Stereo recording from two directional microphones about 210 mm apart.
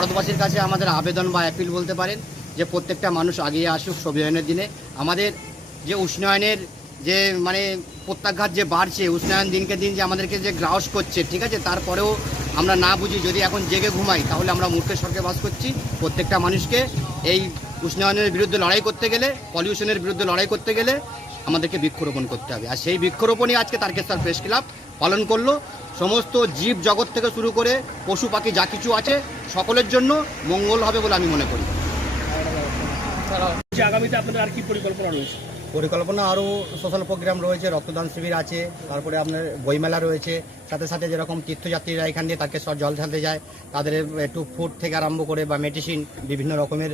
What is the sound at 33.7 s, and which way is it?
Speech, 55° right (ahead or behind).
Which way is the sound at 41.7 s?
5° right (ahead or behind).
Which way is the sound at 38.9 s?
35° right (ahead or behind).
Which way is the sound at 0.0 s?
Centre (ahead or behind).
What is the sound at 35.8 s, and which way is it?
Speech, 10° right (ahead or behind).